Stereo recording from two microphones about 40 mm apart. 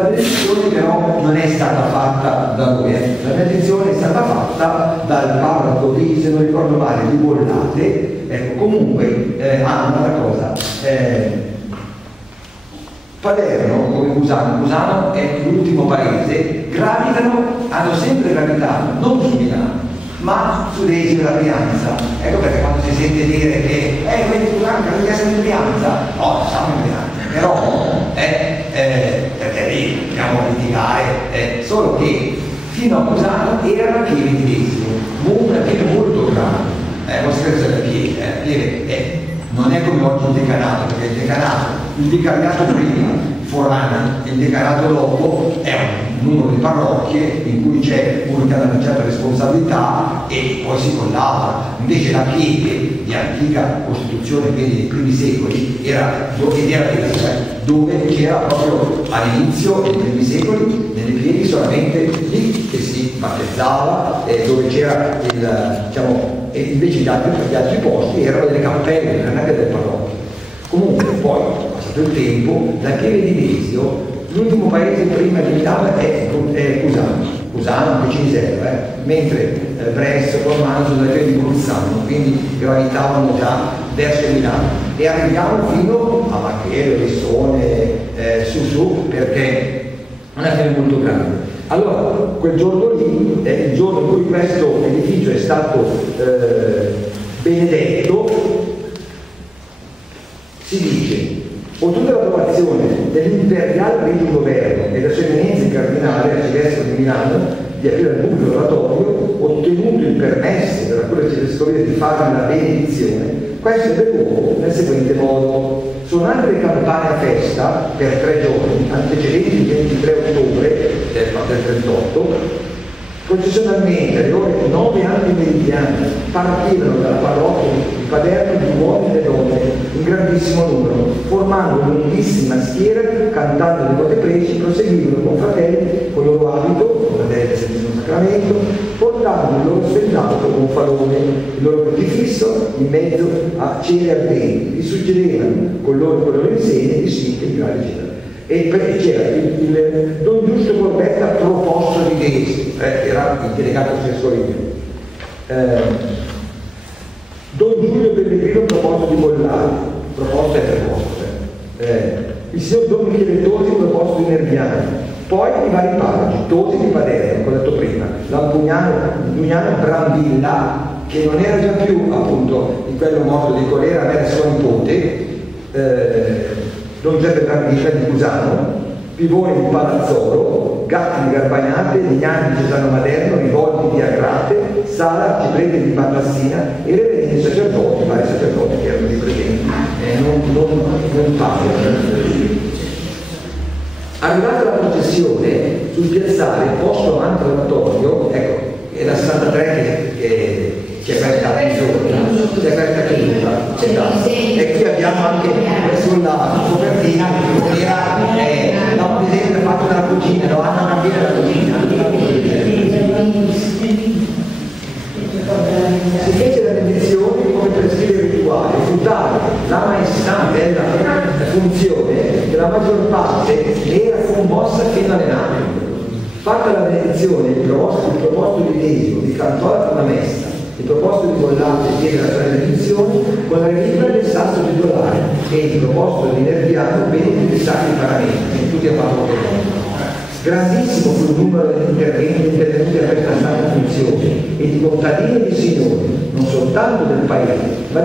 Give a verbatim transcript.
La benedizione però non è stata fatta da noi, la benedizione è stata fatta dal parroco di, se non ricordo male, di Bollate. Ecco, comunque, eh, ah, un'altra cosa, eh, Palermo, come Cusano, Cusano è l'ultimo paese, gravitano, hanno sempre gravitato, non su Milano, ma sulle isole della Brianza. Ecco perché quando si sente dire che eh, questi Cusano credo di essere in Brianza, no, siamo in Brianza, però eh, eh, perché lì dobbiamo litigare, eh, solo che fino a Cusano era pieno di tedesco, una piena molto grande, eh, lo stesso della pieve, eh, pieve eh, non è come oggi il decanato, perché il decanato, il vicariato prima, forana, il decanato dopo è un numero di parrocchie in cui c'è uno che ha una certa responsabilità e poi si collabora. Invece la pieve di antica costituzione, quindi dei primi secoli, era dove, era dove c'era proprio all'inizio, nei primi secoli, nelle piedi solamente lì che si battezzava, eh, dove c'era il, diciamo, e invece gli altri, gli altri posti erano delle cappelle, non anche delle parrocchie. Comunque poi, passato il tempo, la pieve di Desio, l'ultimo paese prima di Milano è, è Cusano, Cusano che ci riserva, eh? mentre eh, Bresso e Cormano sono la pieve di Bruzzano, quindi gravitavano già verso Milano. E arriviamo fino a Machele, Rissone, eh, su su, perché è una pieve molto grande. Allora, quel giorno lì è il giorno in cui questo edificio è stato eh, benedetto. Si dice, ottenuta l'approvazione dell'imperiale regio di governo e la sua eminenza il cardinale arcivescovo di Milano di aprire al pubblico l'oratorio, ottenuto il permesso della cura arcivescovile di fare la benedizione, questo è luogo nel seguente modo. Suonare le campane a festa per tre giorni, antecedenti il ventitré ottobre del, del trentotto, processionalmente alle ore nove antimeridiane partivano dalla parrocchia di Palermo di uomini e donne in grandissimo numero, formando una lunghissima schiera, cantando le note preci, proseguivano con fratelli con il loro abito, con fratelli del Santissimo Sacramento, portando il loro spendato con falone, il loro crocifisso in mezzo a ceri ardenti, li succedevano con loro con le loro insegne di Sinte di grande genere. E c'era il, il Don Giusto Corbetta proposto di Desi, eh, era il delegato sessualino, eh, Don Giulio Pellegrino proposto di Bollate, proposto e preposto, eh, il signor Don Michele Tosi proposto di Nerviano, poi i vari parroci, Tosi di Palermo, come ho detto prima, l'Ampugnano Brambilla, che non era già più appunto di quello morto di colera, ma era suo nipote, eh, Don Giuseppe Brambilla di Cusano, Pivone di Palazzolo, Gatti di Garbagnate, Lignani di Cesano Maderno, Rivolti di Agrate, Sala, Arciprete di Barlassina e reverenti sacerdoti, vari sacerdoti che erano lì presenti, eh, non, non, non parlo. Arrivata la processione, sul piazzale posto avanti all'oratorio, ecco, è da sessantatré che, che c'è questa chiusura, c'è questa chiusura, c'è stata. E qui abbiamo anche sulla copertina che era eh, un disegno fatto dalla cucina, lo hanno una fine della cucina. Si fece la benedizione come prescrive il rituale, fu tale la maestà della funzione che la maggior parte era commossa fino alle navi. Fatta la benedizione, il proposto, il proposto di Desio, di Cantola la messa, il proposto di Bollate chiede la sua benedizione con la reliquia del sasso titolare e il proposto di Nerviano benedito i sacri paramenti, tutti a fatto che grandissimo fu il numero degli interventi intervenuti a questa santa funzione e di contadini e di signori, non soltanto del paese, ma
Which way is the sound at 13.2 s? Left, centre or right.
Centre.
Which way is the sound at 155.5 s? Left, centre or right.
Centre.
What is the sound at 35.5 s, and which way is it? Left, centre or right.
A man's voice, centre.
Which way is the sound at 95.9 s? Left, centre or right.
Centre.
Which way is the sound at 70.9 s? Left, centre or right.
Centre.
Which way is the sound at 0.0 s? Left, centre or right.
Centre.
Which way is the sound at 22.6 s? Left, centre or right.
Centre.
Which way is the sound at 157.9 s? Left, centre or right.
Centre.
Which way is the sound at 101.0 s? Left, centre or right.
Centre.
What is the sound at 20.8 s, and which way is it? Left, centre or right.
A man's voice, centre.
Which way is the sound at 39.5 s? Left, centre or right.
Centre.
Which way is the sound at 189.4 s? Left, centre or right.
Centre.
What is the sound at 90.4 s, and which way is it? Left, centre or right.
A man's voice, centre.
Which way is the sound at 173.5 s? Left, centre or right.
Centre.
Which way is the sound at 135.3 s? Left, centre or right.
Centre.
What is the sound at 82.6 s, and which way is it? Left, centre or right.
A man's voice, centre.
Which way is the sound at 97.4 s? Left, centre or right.
Centre.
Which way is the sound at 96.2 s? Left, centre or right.
Centre.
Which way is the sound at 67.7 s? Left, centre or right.
Centre.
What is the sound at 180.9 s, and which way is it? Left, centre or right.
A man's voice, centre.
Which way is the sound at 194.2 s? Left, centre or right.
Centre.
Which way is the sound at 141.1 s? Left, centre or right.
Centre.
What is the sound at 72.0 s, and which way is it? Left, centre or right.
A man's voice, centre.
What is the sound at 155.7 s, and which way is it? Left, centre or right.
A man's voice, centre.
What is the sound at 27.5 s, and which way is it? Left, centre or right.
A man's voice, centre.